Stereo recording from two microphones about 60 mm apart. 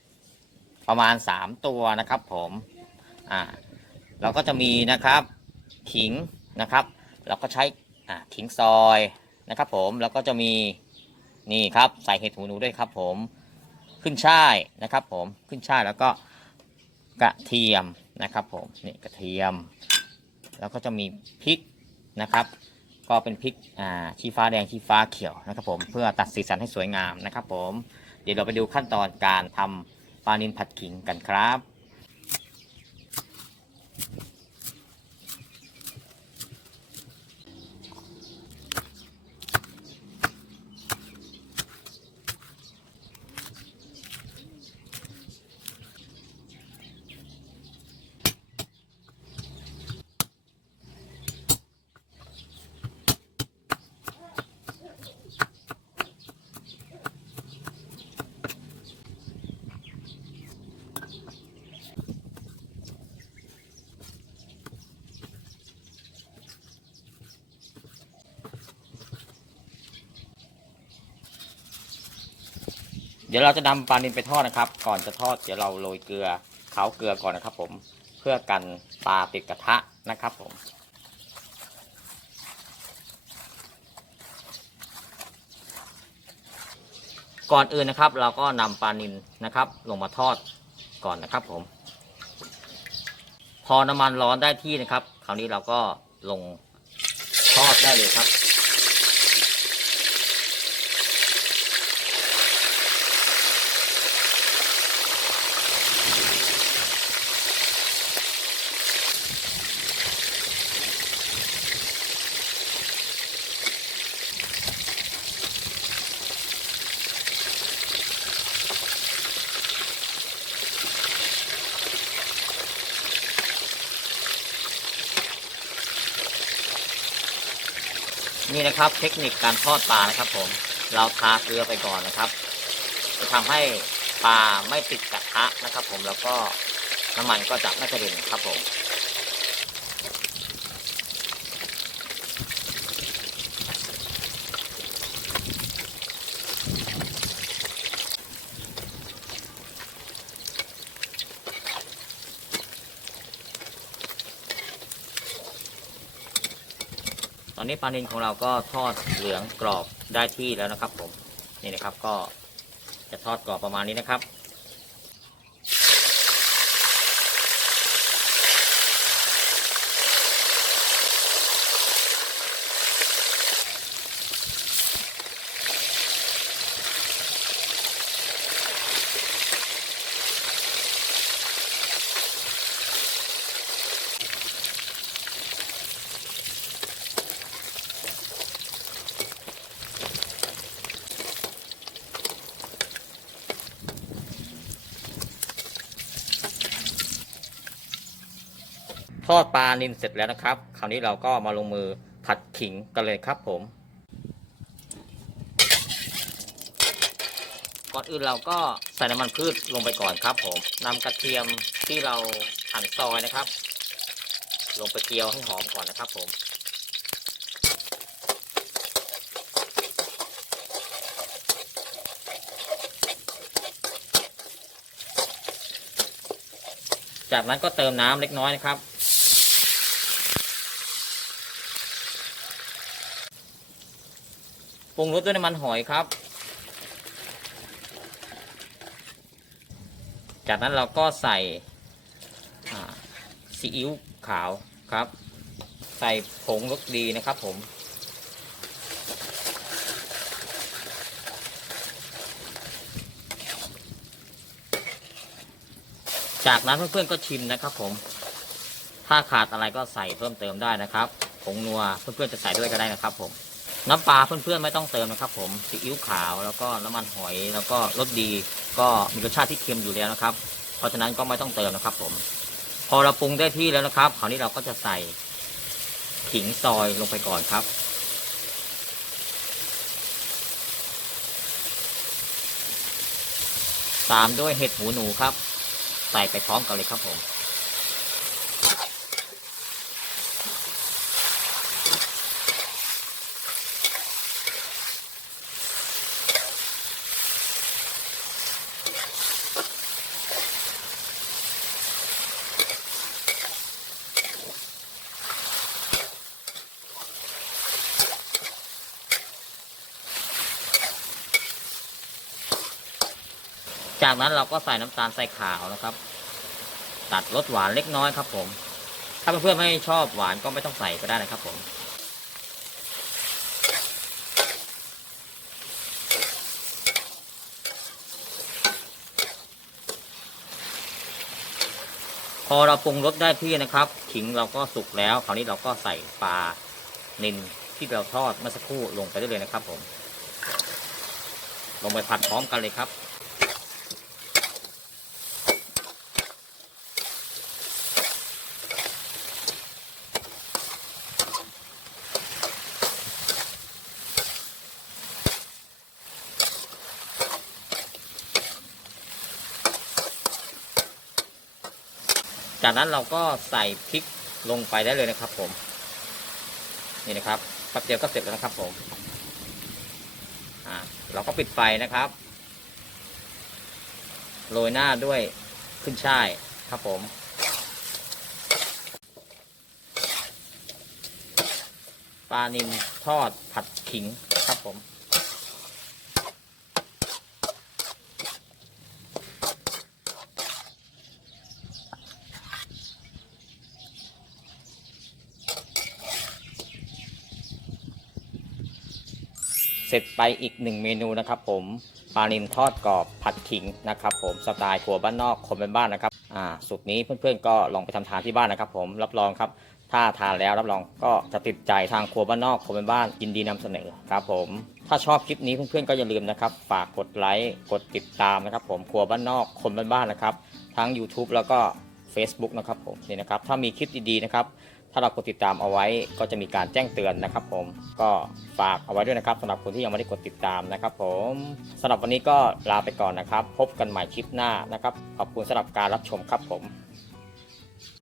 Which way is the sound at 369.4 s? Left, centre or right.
Centre.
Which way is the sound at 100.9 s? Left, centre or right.
Centre.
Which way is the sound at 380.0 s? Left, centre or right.
Centre.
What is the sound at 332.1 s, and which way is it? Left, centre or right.
Speech, centre.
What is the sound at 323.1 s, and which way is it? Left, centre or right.
Stir, right.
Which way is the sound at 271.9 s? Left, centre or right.
Right.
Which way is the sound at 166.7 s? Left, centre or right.
Centre.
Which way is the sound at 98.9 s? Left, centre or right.
Centre.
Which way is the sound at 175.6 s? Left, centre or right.
Centre.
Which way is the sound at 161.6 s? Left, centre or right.
Centre.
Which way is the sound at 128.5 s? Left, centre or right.
Centre.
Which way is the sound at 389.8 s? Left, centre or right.
Centre.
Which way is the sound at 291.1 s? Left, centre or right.
Right.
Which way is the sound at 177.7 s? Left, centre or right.
Centre.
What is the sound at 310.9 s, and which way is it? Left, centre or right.
Stir, centre.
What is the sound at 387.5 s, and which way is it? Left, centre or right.
Stir, centre.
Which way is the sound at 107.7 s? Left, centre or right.
Centre.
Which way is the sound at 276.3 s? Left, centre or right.
Centre.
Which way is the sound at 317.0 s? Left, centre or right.
Centre.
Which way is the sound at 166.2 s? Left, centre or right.
Centre.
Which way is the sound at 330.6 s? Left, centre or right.
Centre.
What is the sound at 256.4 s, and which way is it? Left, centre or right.
Speech, centre.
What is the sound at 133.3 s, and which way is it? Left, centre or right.
Speech, centre.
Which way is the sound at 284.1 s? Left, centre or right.
Centre.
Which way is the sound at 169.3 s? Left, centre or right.
Centre.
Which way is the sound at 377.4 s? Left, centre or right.
Centre.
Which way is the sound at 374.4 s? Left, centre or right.
Centre.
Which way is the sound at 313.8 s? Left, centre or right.
Centre.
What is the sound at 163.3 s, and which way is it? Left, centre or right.
Speech, centre.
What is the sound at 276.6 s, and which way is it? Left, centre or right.
Speech, centre.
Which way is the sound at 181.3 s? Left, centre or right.
Centre.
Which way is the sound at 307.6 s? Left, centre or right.
Right.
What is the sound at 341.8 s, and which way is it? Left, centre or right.
Speech, centre.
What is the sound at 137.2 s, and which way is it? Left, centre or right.
Speech, centre.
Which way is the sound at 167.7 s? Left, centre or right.
Centre.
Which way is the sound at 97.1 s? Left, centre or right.
Centre.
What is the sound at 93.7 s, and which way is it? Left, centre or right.
A man's voice, centre.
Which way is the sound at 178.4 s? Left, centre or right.
Centre.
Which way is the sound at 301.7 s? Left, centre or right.
Right.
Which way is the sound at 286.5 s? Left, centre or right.
Centre.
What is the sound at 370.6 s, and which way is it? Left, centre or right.
Speech, centre.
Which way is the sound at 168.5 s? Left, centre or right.
Centre.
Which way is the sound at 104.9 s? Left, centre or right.
Centre.